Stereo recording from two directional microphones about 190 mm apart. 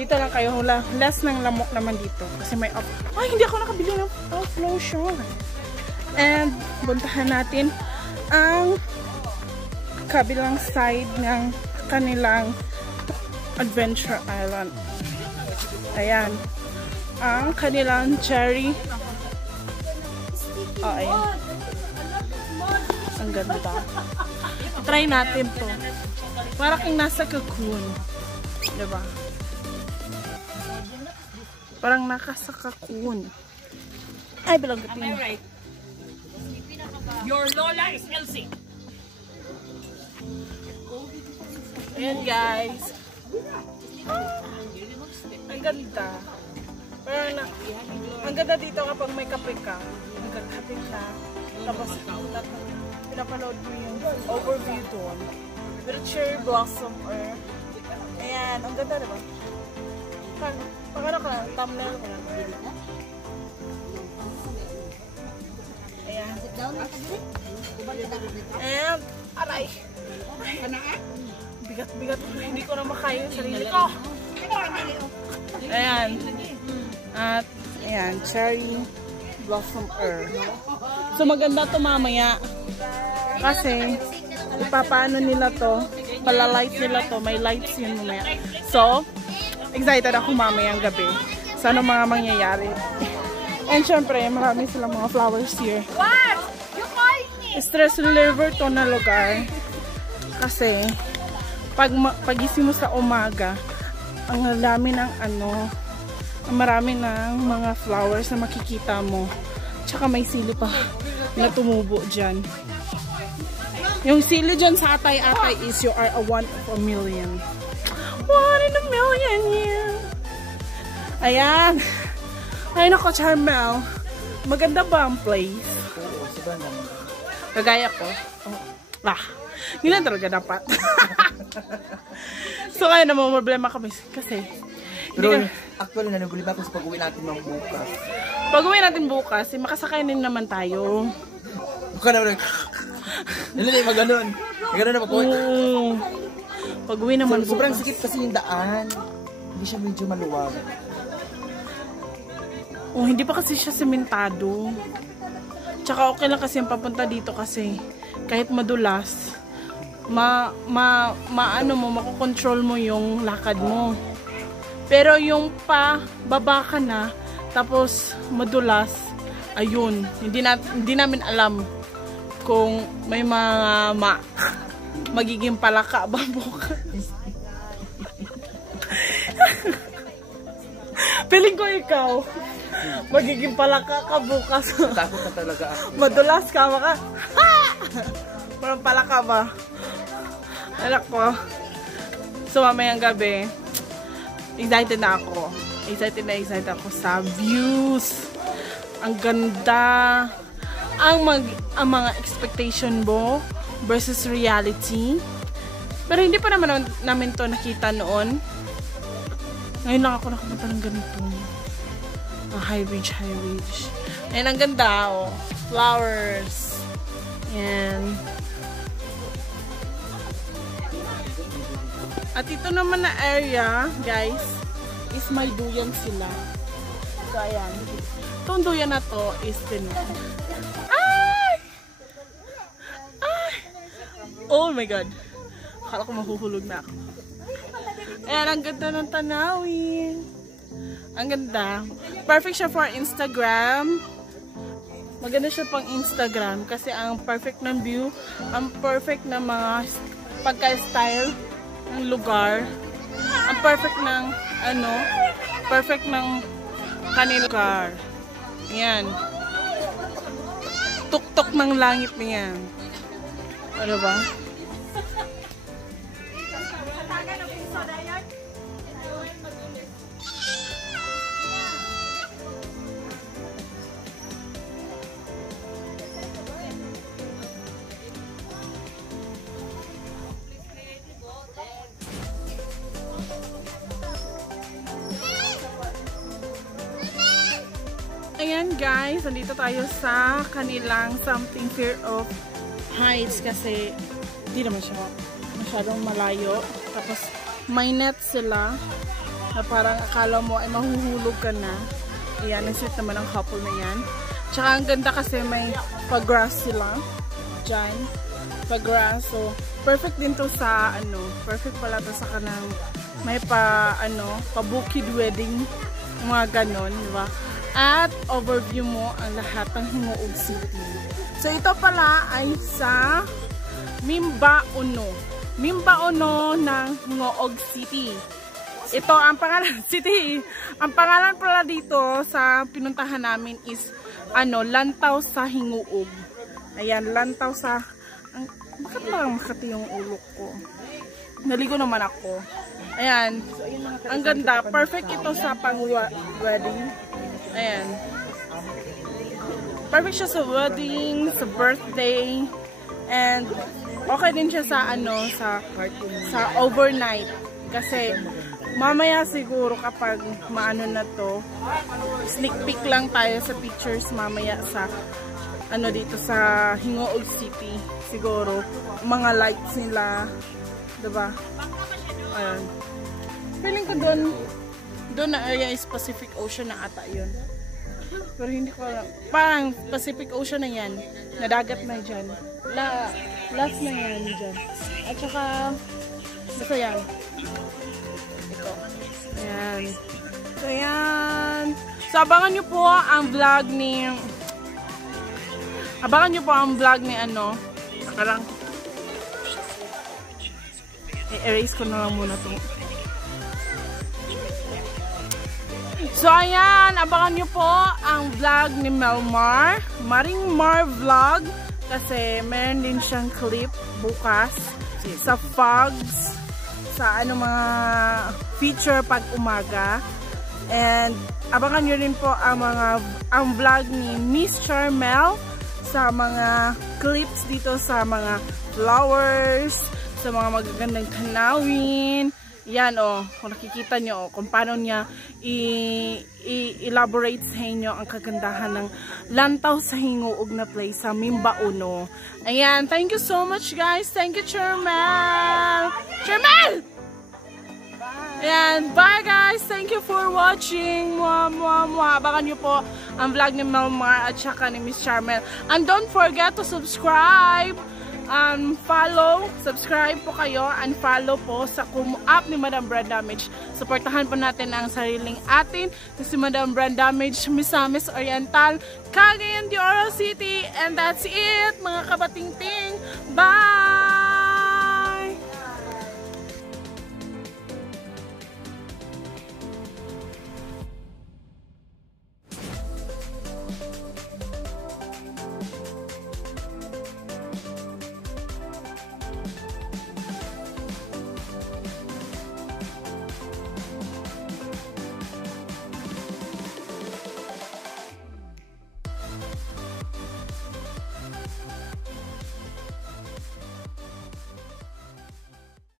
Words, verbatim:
Dito lang kayo, less ng lamok naman dito. Kasi may off. Ay, hindi ako nakabili ng off lotion. And, buntahan natin ang kabilang side ng kanilang Adventure Island. Ayan. Ang kanilang cherry. Oh, ayan. Ang ganda. Try natin to. Para kang nasa cocoon. Diba? Parang nakasa cocoon. Ay, bilang gatin. Am I right? Your Lola is Elsie. Ayan, guys. Ah, ang ganda. Parang na, ang ganda dito kapag may kape ka. Ang ganda ka. Tapos, pinapanood mo yung overview doon. Pero cherry blossom or... Ayan, ang ganda diba? Pag, pag ano ka, thumbnail ko lang. Ayan. And, aray! Bigat-bigat ko. Hindi ko na makaya yung sarili ko. Ayan. At, ayan, cherry blossom air. So, maganda to mamaya. Kasi, ipapaano nila to, palalight nila to, may lights yun mamaya. So, excited ako mamayang gabi. Sa ano mga mangyayari. And syempre, marami silang mga flowers here. What? You called me? Stress reliever to na lugar. Kasi, pag pagising mo sa umaga, ang dami ng ano, marami ng mga flowers na makikita mo. Tsaka may sili pa na tumubo dyan. Yung sili dyan sa atay-atay is you are a one of a million. One in a million, yeah. Ayan. Ay nako, Charmel. Maganda ba ang place? Kagaya ko. Oh. Ah, yun talaga dapat. So kaya naman problema kami kasi pero actually nanugulit ako sa pag-uwi natin ng bukas. Pag-uwi natin bukas, eh, makasakay din naman tayo. Buka naman. Hindi na mag-ganon. Mag-ganon na pag-uwi. Oo. Pag-uwi naman so, sobrang sikip kasi yung daan. Hindi siya medyo maluwag. Oh, hindi pa kasi siya sementado. Tsaka okay lang kasi yung papunta dito kasi kahit madulas, ma, ma, ma ano mo, makokontrol mo yung lakad mo. Pero yung pa, baba ka na, tapos madulas, ayun, hindi, na, hindi namin alam kung may mga ma, magiging palaka ba bukas. Piling ko ikaw, magiging palaka ka bukas. Takot na talaga ako. Madulas ka, maka. Ha! Parang palaka ba? Anak ko. So mamayang gabi, excited na ako. Excited na excited ako sa views. Ang ganda. Ang, mag, ang mga expectation mo versus reality. Pero hindi pa naman namin to nakita noon. Ngayon lang ako nakapunta ng ganito. Uh, high ridge, high ridge. Ayan, ang ganda. Oh. Flowers. Ayan. At ito naman na area, guys, is may duyan sila. So, ayan. Itong duyan na to is ganyan. Ay! Ay! Oh my God. Akala ko mahuhulog na ako. Ayan, ang ganda ng tanawin. Ang ganda. Perfect siya for Instagram. Maganda siya pang Instagram kasi ang perfect ng view, ang perfect na mga pagka-style ng lugar, ang perfect ng ano, perfect ng kanilang lugar. Ayan. Tuktok ng langit niyan. Ano ba? Katagan ng piso na yan. Gawin magulis. Ayan guys, nandito tayo sa kanilang something fear of heights kasi hindi naman siya masyadong malayo. Tapos may net sila na parang akala mo ay mahuhulog ka na. Ayan, ang sweet naman ang couple na yan. Tsaka ang ganda kasi may pag-grass sila dyan. Pag-grass. So, perfect din to sa ano, perfect pala to sa kanang may pa ano, pa-bukid wedding. Mga ganon, diba? At overview mo ang lahat ng Himuog City. So ito pala ay sa Mimbaono. Mimbaono ng Himuog City. Ito ang pangalan city. Ang pangalan pala dito sa pinuntahan namin is ano, Lantaw sa Himuog. Ayan, Lantaw sa ang, bakit parang makati yung ulo ko? Naligo naman ako. Ayan, ang ganda. Perfect ito sa pang-wedding. Ayan. Perfect siya sa wedding, sa birthday, and okay din siya sa ano, sa sa overnight. Kasi mamaya siguro kapag maano na to, sneak peek lang tayo sa pictures mamaya sa ano dito sa Himuog City. Siguro mga lights nila, diba? Ayan. Feeling ko doon doon na area is Pacific Ocean na ata yun. Pero hindi ko alam. Parang Pacific Ocean na yan. Nadagat na dyan. La, last na yan dyan. At saka, basta yan. Ito. Ayan. So, ayan. So, abangan nyo po ang vlog ni... Abangan nyo po ang vlog ni ano. Nakarang... I-erase ko na lang muna itong... So, ayan, abangan nyo po ang vlog ni Melmar, Maring Mar Vlog, kasi meron din siyang clip bukas sa fogs, sa ano mga feature pag umaga. And abangan nyo rin po ang mga ang vlog ni Miss Charmel sa mga clips dito sa mga flowers, sa mga magagandang tanawin. Yan o, oh, kung nakikita nyo, oh, kung paano niya i-elaborate sa inyo ang kagandahan ng Lantaw sa Himuog na place sa Mimbaono. Ayan, thank you so much guys. Thank you, Charmel. Charmel! Bye! Ayan, bye guys. Thank you for watching. Mwah, mwah, mwah. Abangan nyo po ang vlog ni Melmar at saka ni Miss Charmel. And don't forget to subscribe. Um, follow, subscribe po kayo and follow po sa Kumu app ni Madam Brenda Mitch. Suportahan po natin ang sariling atin si Madam Brenda Mitch, Misamis Oriental, Cagayan de Oro City. And that's it mga kabating-ting. Bye!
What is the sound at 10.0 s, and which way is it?
Speech, 15° right (ahead or behind).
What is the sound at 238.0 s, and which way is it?
Speech, centre (ahead or behind).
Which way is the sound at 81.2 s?
30° right (ahead or behind).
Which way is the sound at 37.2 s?
35° right (ahead or behind).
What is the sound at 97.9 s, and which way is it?
Speech, 5° left (ahead or behind).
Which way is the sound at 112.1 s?
40° right (ahead or behind).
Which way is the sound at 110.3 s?
25° right (ahead or behind).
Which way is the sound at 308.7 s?
25° left (ahead or behind).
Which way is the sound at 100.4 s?
15° left (ahead or behind).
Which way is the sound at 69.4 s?
5° right (ahead or behind).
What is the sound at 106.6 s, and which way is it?
Speech, centre (ahead or behind).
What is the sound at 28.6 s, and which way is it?
Music, centre (ahead or behind).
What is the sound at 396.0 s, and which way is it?
Speech, 5° left (ahead or behind).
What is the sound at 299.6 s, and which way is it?
Speech, 25° right (ahead or behind).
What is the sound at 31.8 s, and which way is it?
Speech, 5° right (ahead or behind).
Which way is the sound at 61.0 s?
15° right (ahead or behind).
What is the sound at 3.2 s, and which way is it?
Speech, centre (ahead or behind).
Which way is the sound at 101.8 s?
5° left (ahead or behind).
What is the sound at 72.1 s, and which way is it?
Speech, 10° right (ahead or behind).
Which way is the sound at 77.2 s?
5° right (ahead or behind).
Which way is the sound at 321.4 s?
15° left (ahead or behind).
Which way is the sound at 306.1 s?
15° left (ahead or behind).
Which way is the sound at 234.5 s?
5° left (ahead or behind).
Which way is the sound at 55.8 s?
15° right (ahead or behind).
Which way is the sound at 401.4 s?
10° left (ahead or behind).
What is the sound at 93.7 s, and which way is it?
Speech, 10° right (ahead or behind).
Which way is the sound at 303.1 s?
5° right (ahead or behind).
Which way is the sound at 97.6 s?
10° right (ahead or behind).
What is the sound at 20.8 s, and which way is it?
Speech, centre (ahead or behind).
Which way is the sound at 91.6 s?
5° right (ahead or behind).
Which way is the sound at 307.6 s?
30° left (ahead or behind).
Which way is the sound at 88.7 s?
5° right (ahead or behind).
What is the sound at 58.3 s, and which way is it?
Speech, 15° right (ahead or behind).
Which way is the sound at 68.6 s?
10° right (ahead or behind).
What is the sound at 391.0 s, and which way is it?
Music, 10° left (ahead or behind).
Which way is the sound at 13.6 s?
10° right (ahead or behind).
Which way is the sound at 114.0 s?
5° left (ahead or behind).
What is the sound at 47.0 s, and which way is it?
Music, 10° right (ahead or behind).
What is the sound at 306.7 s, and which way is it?
Speech, 30° left (ahead or behind).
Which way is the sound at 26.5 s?
5° right (ahead or behind).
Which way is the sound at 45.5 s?
10° right (ahead or behind).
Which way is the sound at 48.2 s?
10° right (ahead or behind).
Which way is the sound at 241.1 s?
10° right (ahead or behind).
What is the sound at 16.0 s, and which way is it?
A woman's voice, 10° left (ahead or behind).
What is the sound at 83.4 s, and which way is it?
Speech, 10° right (ahead or behind).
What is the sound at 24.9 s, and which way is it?
Speech, centre (ahead or behind).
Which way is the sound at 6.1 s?
5° right (ahead or behind).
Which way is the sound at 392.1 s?
Centre (ahead or behind).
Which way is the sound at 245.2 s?
10° left (ahead or behind).